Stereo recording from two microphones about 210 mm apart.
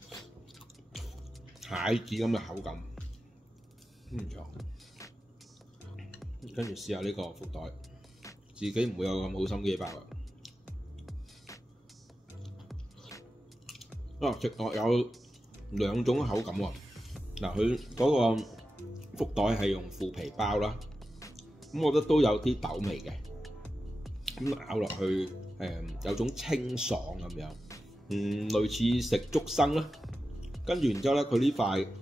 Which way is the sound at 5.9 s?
Centre (ahead or behind).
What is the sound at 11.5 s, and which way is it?
Music, 15° left (ahead or behind).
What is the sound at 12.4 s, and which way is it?
Music, centre (ahead or behind).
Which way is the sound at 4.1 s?
Centre (ahead or behind).